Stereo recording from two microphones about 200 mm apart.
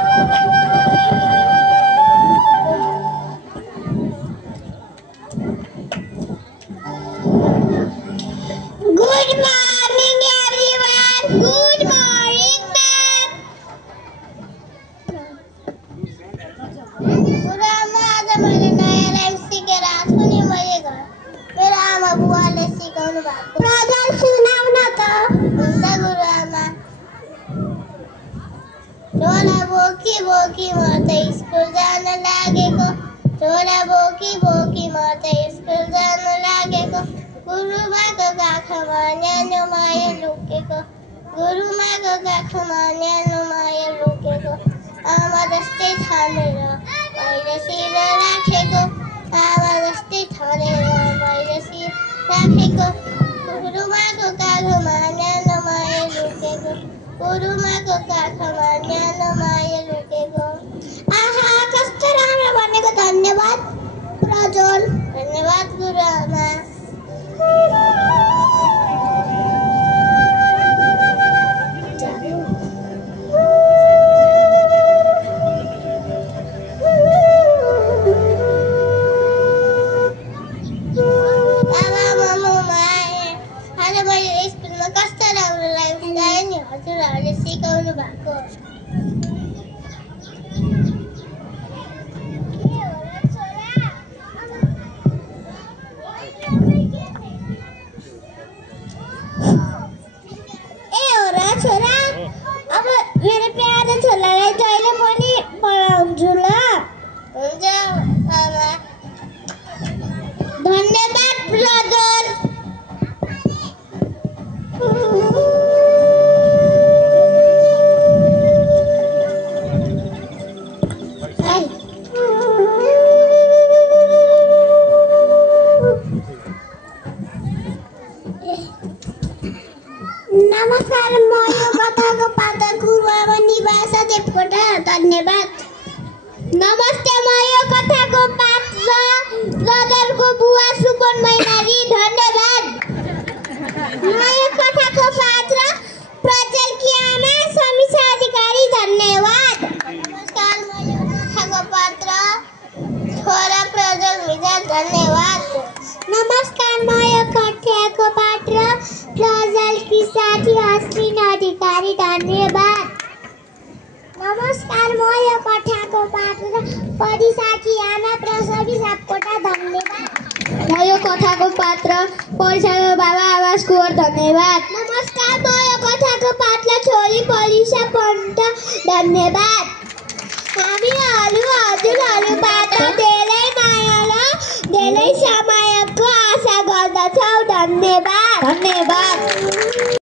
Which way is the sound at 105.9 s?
35° left (ahead or behind).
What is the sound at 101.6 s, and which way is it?
Children playing, 35° left (ahead or behind).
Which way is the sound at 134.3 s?
35° left (ahead or behind).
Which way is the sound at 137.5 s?
25° left (ahead or behind).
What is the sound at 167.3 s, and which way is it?
A child's voice, 20° left (ahead or behind).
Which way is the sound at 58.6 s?
30° left (ahead or behind).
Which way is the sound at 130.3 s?
10° left (ahead or behind).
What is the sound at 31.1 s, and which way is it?
Child singing, 25° left (ahead or behind).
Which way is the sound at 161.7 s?
5° right (ahead or behind).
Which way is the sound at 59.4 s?
55° left (ahead or behind).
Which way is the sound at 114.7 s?
25° left (ahead or behind).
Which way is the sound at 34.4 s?
60° left (ahead or behind).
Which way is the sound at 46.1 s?
30° left (ahead or behind).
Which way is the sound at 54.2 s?
55° left (ahead or behind).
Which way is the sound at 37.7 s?
60° left (ahead or behind).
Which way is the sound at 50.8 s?
30° left (ahead or behind).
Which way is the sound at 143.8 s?
30° left (ahead or behind).